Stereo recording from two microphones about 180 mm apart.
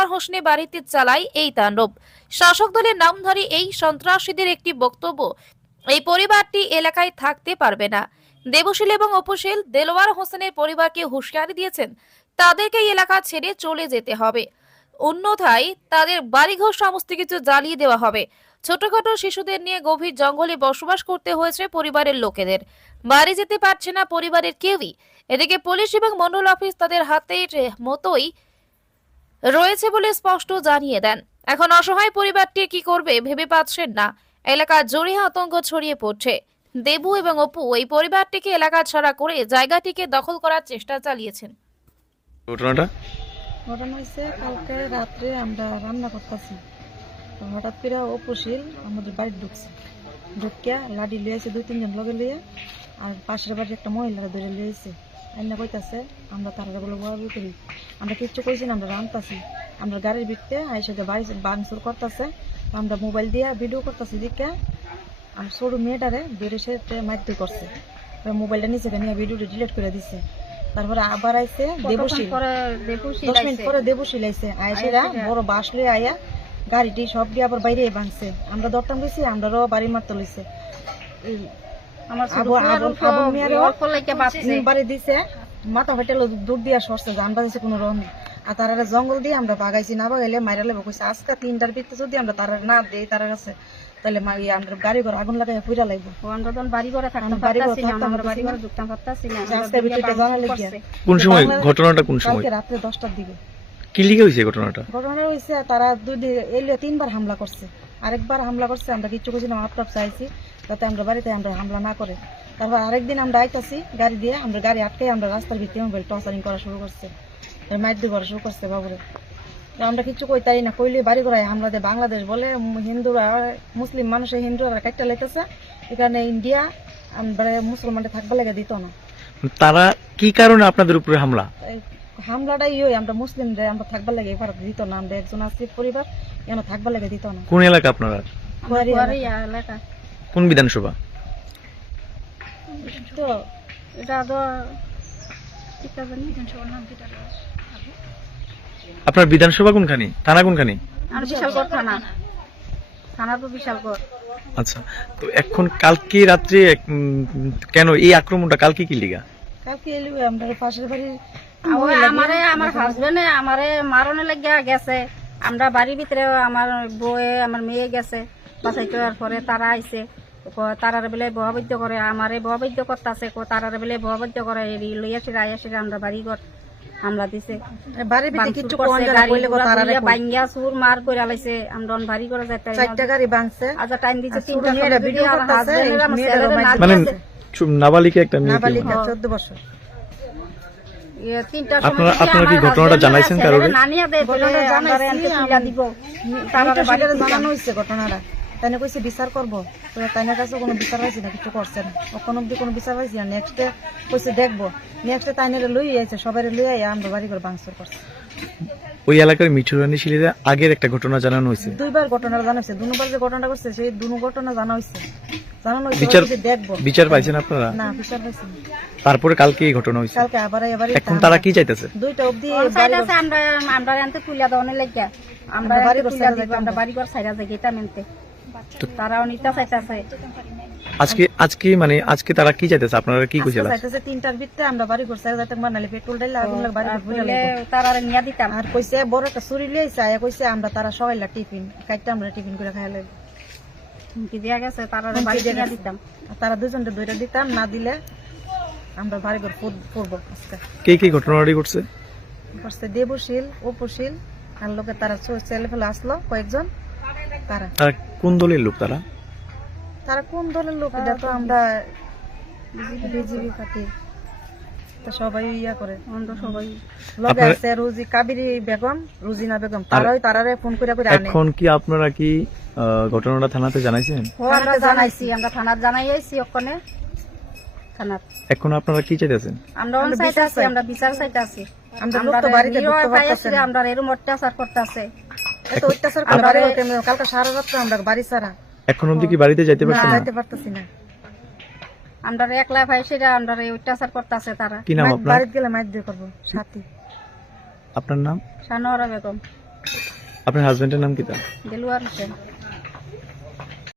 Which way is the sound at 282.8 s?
15° left (ahead or behind).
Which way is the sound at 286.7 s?
15° right (ahead or behind).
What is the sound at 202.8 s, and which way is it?
Speech, 15° right (ahead or behind).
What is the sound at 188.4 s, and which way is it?
Speech, 10° right (ahead or behind).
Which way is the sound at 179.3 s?
15° right (ahead or behind).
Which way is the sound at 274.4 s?
15° left (ahead or behind).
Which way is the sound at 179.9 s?
10° left (ahead or behind).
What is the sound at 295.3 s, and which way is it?
A man's voice, 10° right (ahead or behind).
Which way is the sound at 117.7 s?
35° right (ahead or behind).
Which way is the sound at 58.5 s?
30° right (ahead or behind).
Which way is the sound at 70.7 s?
35° right (ahead or behind).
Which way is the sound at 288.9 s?
5° left (ahead or behind).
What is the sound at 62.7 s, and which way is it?
Speech, 35° right (ahead or behind).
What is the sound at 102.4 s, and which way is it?
A woman's voice, 35° right (ahead or behind).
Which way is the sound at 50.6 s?
35° right (ahead or behind).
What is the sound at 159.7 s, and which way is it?
Speech, 35° right (ahead or behind).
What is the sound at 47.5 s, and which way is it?
Speech, 30° right (ahead or behind).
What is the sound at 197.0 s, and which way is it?
Speech, 10° right (ahead or behind).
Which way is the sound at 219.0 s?
5° right (ahead or behind).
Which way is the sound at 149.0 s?
Centre (ahead or behind).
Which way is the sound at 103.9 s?
5° right (ahead or behind).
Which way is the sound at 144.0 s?
5° right (ahead or behind).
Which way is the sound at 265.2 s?
15° right (ahead or behind).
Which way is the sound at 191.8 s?
5° left (ahead or behind).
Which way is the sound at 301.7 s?
15° left (ahead or behind).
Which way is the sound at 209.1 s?
5° right (ahead or behind).